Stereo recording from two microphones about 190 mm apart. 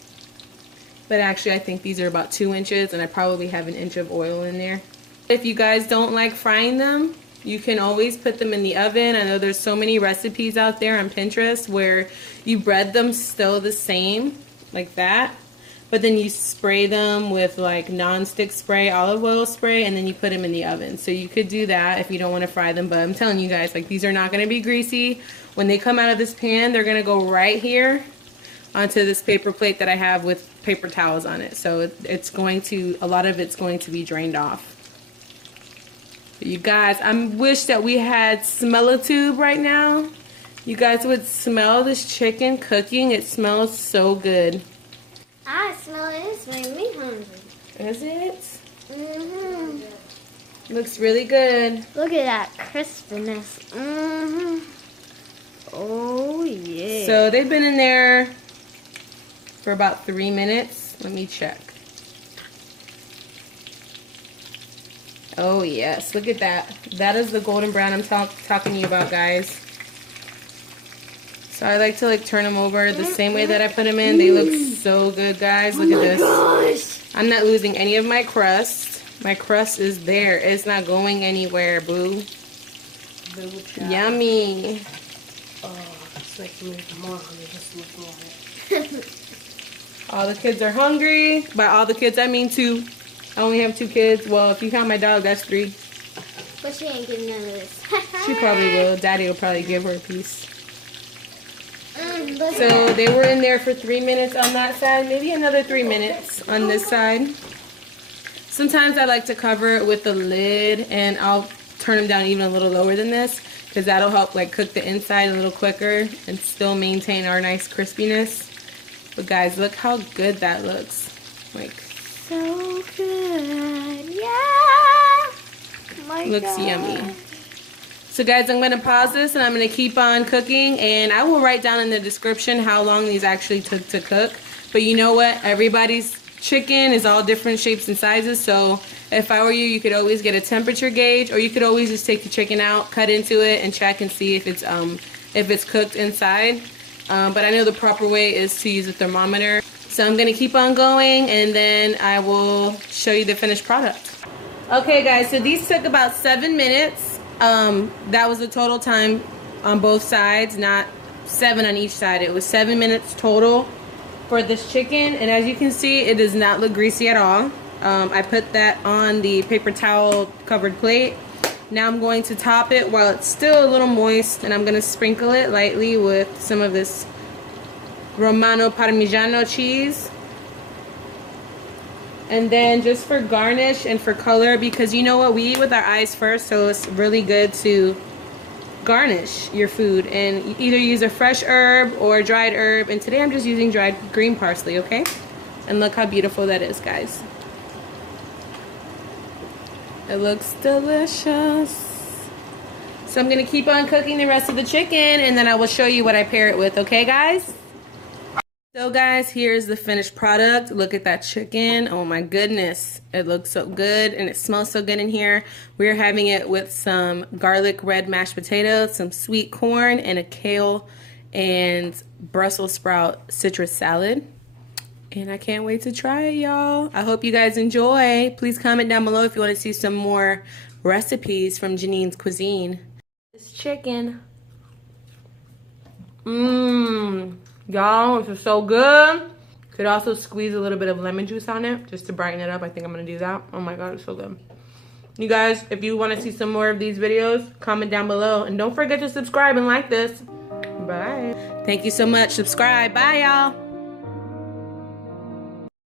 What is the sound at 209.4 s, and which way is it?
Speech, 50° left (ahead or behind).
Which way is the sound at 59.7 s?
55° left (ahead or behind).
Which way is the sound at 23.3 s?
55° left (ahead or behind).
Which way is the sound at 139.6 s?
55° left (ahead or behind).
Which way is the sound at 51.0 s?
55° left (ahead or behind).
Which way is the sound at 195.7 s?
45° left (ahead or behind).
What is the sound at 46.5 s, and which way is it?
Stir, 30° right (ahead or behind).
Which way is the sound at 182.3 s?
45° left (ahead or behind).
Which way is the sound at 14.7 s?
35° left (ahead or behind).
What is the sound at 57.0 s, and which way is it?
Speech, 60° left (ahead or behind).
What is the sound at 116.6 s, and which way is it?
A woman's voice, 55° left (ahead or behind).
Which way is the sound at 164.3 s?
30° left (ahead or behind).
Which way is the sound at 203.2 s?
55° left (ahead or behind).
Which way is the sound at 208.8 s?
55° left (ahead or behind).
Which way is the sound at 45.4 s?
10° right (ahead or behind).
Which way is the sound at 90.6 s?
40° left (ahead or behind).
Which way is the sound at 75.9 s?
30° right (ahead or behind).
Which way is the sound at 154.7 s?
30° left (ahead or behind).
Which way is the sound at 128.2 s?
55° left (ahead or behind).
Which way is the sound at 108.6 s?
55° left (ahead or behind).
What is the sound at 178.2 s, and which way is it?
A woman's voice, 55° left (ahead or behind).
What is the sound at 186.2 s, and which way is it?
Speech, 55° left (ahead or behind).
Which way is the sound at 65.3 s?
50° left (ahead or behind).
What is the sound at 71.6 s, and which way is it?
Speech, 55° left (ahead or behind).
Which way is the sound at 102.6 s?
50° left (ahead or behind).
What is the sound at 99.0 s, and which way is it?
Speech, 45° left (ahead or behind).